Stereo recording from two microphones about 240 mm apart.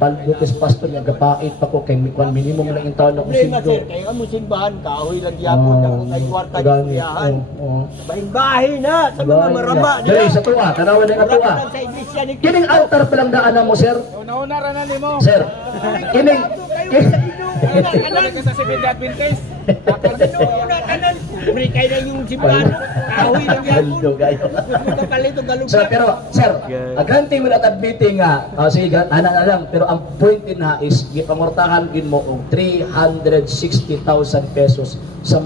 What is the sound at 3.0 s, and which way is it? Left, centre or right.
A man's voice, left.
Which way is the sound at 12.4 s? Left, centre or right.
Centre.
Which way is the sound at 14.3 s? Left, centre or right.
Right.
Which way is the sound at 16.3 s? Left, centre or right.
Left.